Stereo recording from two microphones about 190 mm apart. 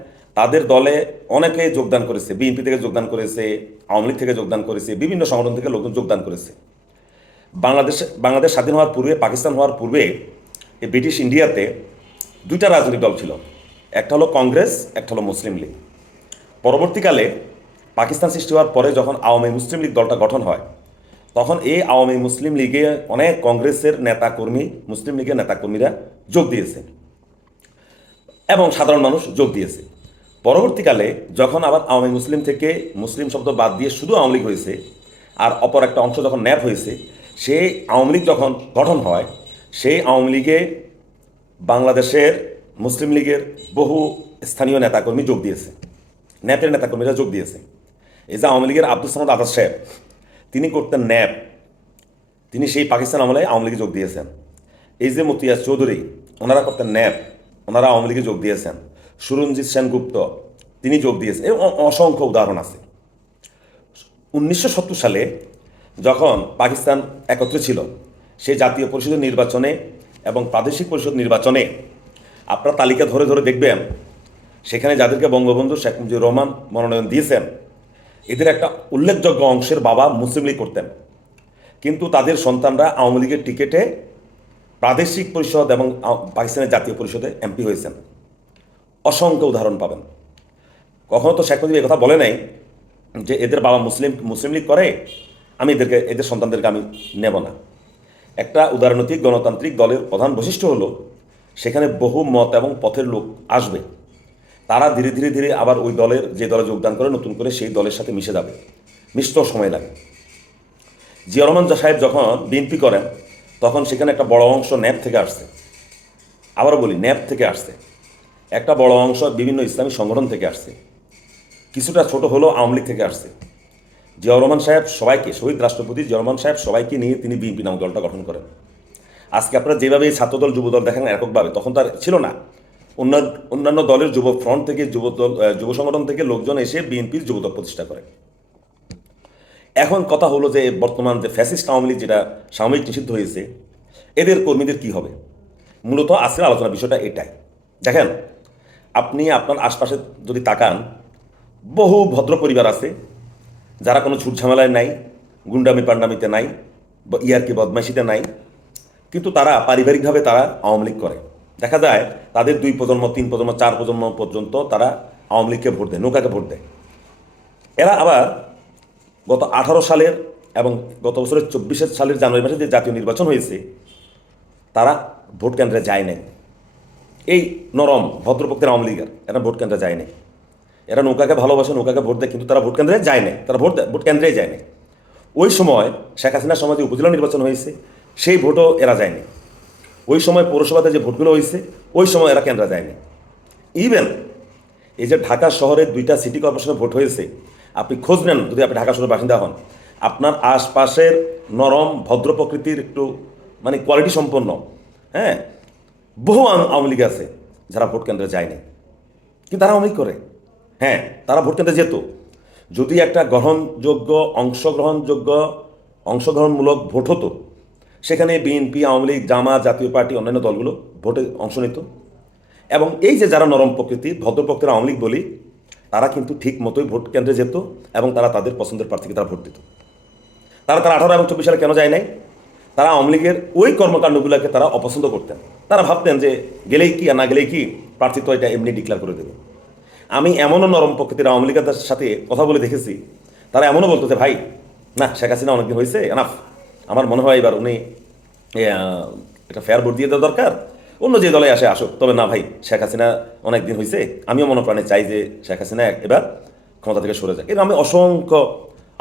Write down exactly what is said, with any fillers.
তাদের দলে অনেকে যোগদান করেছে, বিএনপি থেকে যোগদান করেছে, আওয়ামী লীগ থেকে যোগদান করেছে, বিভিন্ন সংগঠন থেকে লোকজন যোগদান করেছে। বাংলাদেশ বাংলাদেশ স্বাধীন হওয়ার পূর্বে, পাকিস্তান হওয়ার পূর্বে এই ব্রিটিশ ইন্ডিয়াতে দুইটা রাজনৈতিক দল ছিল, একটা হলো কংগ্রেস, একটা হলো মুসলিম লীগ। পরবর্তীকালে পাকিস্তান সৃষ্টি হওয়ার পরে যখন আওয়ামী মুসলিম লীগ দলটা গঠন হয়, তখন এই আওয়ামী মুসলিম লীগে অনেক কংগ্রেসের নেতাকর্মী, মুসলিম লীগের নেতাকর্মীরা যোগ দিয়েছে এবং সাধারণ মানুষ যোগ দিয়েছে। পরবর্তীকালে যখন আবার আওয়ামী মুসলিম থেকে মুসলিম শব্দ বাদ দিয়ে শুধু আওয়ামী লীগ হয়েছে, আর অপর একটা অংশ যখন ন্যাপ হয়েছে, সেই আওয়ামী লীগ যখন গঠন হয়, সেই আওয়ামী লীগে বাংলাদেশের মুসলিম লীগের বহু স্থানীয় নেতাকর্মী যোগ দিয়েছে, ন্যাপের নেতাকর্মীরা যোগ দিয়েছে। এই যে আওয়ামী লীগের আব্দুল সামাদ আজাদ সাহেব, তিনি করতেন ন্যাপ, তিনি সেই পাকিস্তান আমলে আওয়ামী লীগে যোগ দিয়েছেন। এই যে মতিয়াজ চৌধুরী, ওনারা করতেন ন্যাপ, ওনারা আওয়ামী লীগে যোগ দিয়েছেন। সুরঞ্জিত সেনগুপ্ত, তিনি যোগ দিয়েছেন। এই অসংখ্য উদাহরণ আছে। উনিশশো সত্তর সালে যখন পাকিস্তান একত্রে ছিল, সেই জাতীয় পরিষদ নির্বাচনে এবং প্রাদেশিক পরিষদ নির্বাচনে আপনারা তালিকা ধরে ধরে দেখবেন, সেখানে যাদেরকে বঙ্গবন্ধু শেখ মুজিবুর রহমান মনোনয়ন দিয়েছেন, এদের একটা উল্লেখযোগ্য অংশের বাবা মুসলিম লীগ করতেন, কিন্তু তাদের সন্তানরা আওয়ামী লীগের টিকিটে প্রাদেশিক পরিষদ এবং পাকিস্তানের জাতীয় পরিষদে এমপি হয়েছেন। অসংখ্য উদাহরণ পাবেন। কখনো তো শেখ মুজিব এই কথা বলে নাই যে এদের বাবা মুসলিম মুসলিম লীগ করে, আমি এদেরকে এদের সন্তানদেরকে আমি নেব না। একটা উদারনৈতিক গণতান্ত্রিক দলের প্রধান বৈশিষ্ট্য হলো সেখানে বহু মত এবং পথের লোক আসবে, তারা ধীরে ধীরে ধীরে আবার ওই দলের যে দলে যোগদান করে নতুন করে সেই দলের সাথে মিশে যাবে, মিশতেও সময় লাগে। জিয়া রহমান সাহেব যখন বিএনপি করেন, তখন সেখানে একটা বড় অংশ ন্যাপ থেকে আসছে, আবারও বলি ন্যাপ থেকে আসছে, একটা বড় অংশ বিভিন্ন ইসলামী সংগঠন থেকে আসছে, কিছুটা ছোট হলেও আওয়ামী লীগ থেকে আসছে। জিয়া রহমান সাহেব সবাইকে, শহীদ রাষ্ট্রপতি জিয়া রহমান সাহেব সবাইকে নিয়ে তিনি বিএনপি নামক দলটা গঠন করেন। আজকে আপনারা যেভাবে ছাত্রদল যুবদল দেখেন এককভাবে, তখন তার ছিল না। অন্য অন্যান্য দলের যুব ফ্রন্ট থেকে, যুবদল যুব সংগঠন থেকে লোকজন এসে বিএনপির যুবদল প্রতিষ্ঠা করে। এখন কথা হলো যে বর্তমান যে ফ্যাসিস্ট আওয়ামী লীগ যেটা সাময়িক নিষিদ্ধ হয়েছে, এদের কর্মীদের কি হবে? মূলত আজকের আলোচনার বিষয়টা এটাই। দেখেন, আপনি আপনার আশপাশে যদি তাকান, বহু ভদ্র পরিবার আছে যারা কোনো ছুট ঝামেলায় নাই, গুন্ডামি পান্ডামিতে নাই, ইয়ারকি বদমাইশিতে নাই, কিন্তু তারা পারিবারিকভাবে তারা আওয়ামী লীগ করে। দেখা যায় তাদের দুই প্রজন্ম, তিন প্রজন্ম, চার প্রজন্ম পর্যন্ত তারা আওয়ামী লীগকে ভোট দেয়, নৌকাকে ভোট দেয়। এরা আবার গত আঠারো সালের এবং গত বছরের চব্বিশের সালের জানুয়ারি মাসে যে জাতীয় নির্বাচন হয়েছে, তারা ভোট কেন্দ্রে যায় নাই। এই নরম ভদ্রপক্ষের আওয়ামী লীগের এরা ভোট কেন্দ্রে যায় নাই। এরা নৌকাকে ভালোবাসে, নৌকাকে ভোট দেয়, কিন্তু তারা ভোট কেন্দ্রে যায় নাই, তারা ভোট দেয় ভোট কেন্দ্রেই যায় নাই। ওই সময় শেখ হাসিনার সময় যে উপজেলা নির্বাচন হয়েছে, সেই ভোটও এরা যায়নি। ওই সময় পৌরসভাতে যে ভোটগুলো হয়েছে, ওই সময় এরা কেন্দ্রে যায়নি। ইভেন এই যে ঢাকা শহরের দুইটা সিটি কর্পোরেশনের ভোট হয়েছে, আপনি খোঁজ নেন, যদি আপনি ঢাকা শহরের বাসিন্দা হন, আপনার আশপাশের নরম ভদ্র প্রকৃতির একটু মানে কোয়ালিটি সম্পন্ন, হ্যাঁ, বহু আওয়ামী লীগ আছে যারা ভোট কেন্দ্রে যায়নি, কিন্তু তারা আওয়ামী লীগ করে। হ্যাঁ, তারা ভোট কেন্দ্রে যেত যদি একটা গ্রহণযোগ্য অংশগ্রহণযোগ্য অংশগ্রহণমূলক ভোট হতো, সেখানে বিএনপি, আওয়ামী লীগ, জামাত, জাতীয় পার্টি, অন্যান্য দলগুলো ভোটে অংশ নিত। এবং এই যে যারা নরম প্রকৃতি ভদ্রপক্ষের আওয়ামী লীগ বলি, তারা কিন্তু ঠিক মতোই ভোট কেন্দ্রে যেত এবং তারা তাদের পছন্দের প্রার্থীকে তারা ভোট দিত। তারা তারা আঠারো এবং চব্বিশ সালে কেন যায় নাই? তারা আওয়ামী লীগের ওই কর্মকাণ্ডগুলোকে তারা অপছন্দ করতেন। তারা ভাবতেন যে গেলেই কি আর না গেলেই কি, প্রার্থিত্ব এটা এমনি ডিক্লেয়ার করে দেবে। আমি এমনও নরম প্রকৃতির আওয়ামী লীগের সাথে কথা বলে দেখেছি, তারা এমনও বলতো যে ভাই না, শেখ হাসিনা অনেকদিন হয়েছে, এনাফ, আমার মনে হয় এবার উনি একটা ফেয়ার ভোট দিয়ে দেওয়া দরকার, অন্য যে দলে আসে আসুক, তবে না ভাই, শেখ হাসিনা অনেক দিন হয়েছে, আমিও মনোপ্রাণে চাই যে শেখ হাসিনা এবার ক্ষমতা থেকে সরে যায়। এর আমি অসংখ্য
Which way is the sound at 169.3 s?
10° right (ahead or behind).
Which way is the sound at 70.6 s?
5° right (ahead or behind).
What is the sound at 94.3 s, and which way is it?
A man's voice, 10° right (ahead or behind).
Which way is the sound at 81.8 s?
10° right (ahead or behind).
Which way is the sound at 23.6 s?
5° right (ahead or behind).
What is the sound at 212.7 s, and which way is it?
A man's voice, 10° right (ahead or behind).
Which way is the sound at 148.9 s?
5° right (ahead or behind).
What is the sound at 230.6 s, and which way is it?
A man's voice, 5° right (ahead or behind).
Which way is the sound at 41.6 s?
5° right (ahead or behind).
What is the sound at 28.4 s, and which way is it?
A man's voice, 5° right (ahead or behind).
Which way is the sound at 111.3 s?
10° right (ahead or behind).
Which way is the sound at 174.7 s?
5° right (ahead or behind).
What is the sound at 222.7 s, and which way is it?
A man's voice, 10° right (ahead or behind).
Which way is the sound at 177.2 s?
5° right (ahead or behind).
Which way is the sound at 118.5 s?
5° right (ahead or behind).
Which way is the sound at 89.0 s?
10° right (ahead or behind).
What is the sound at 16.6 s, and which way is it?
A man's voice, 10° right (ahead or behind).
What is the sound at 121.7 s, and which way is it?
Speech, 10° right (ahead or behind).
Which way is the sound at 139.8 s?
5° right (ahead or behind).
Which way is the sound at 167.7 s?
5° right (ahead or behind).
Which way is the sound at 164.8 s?
10° right (ahead or behind).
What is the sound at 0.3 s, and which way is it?
A man's voice, 5° right (ahead or behind).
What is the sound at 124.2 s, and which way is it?
A man's voice, 10° right (ahead or behind).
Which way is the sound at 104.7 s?
5° right (ahead or behind).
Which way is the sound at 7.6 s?
5° right (ahead or behind).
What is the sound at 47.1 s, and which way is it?
A man's voice, 10° right (ahead or behind).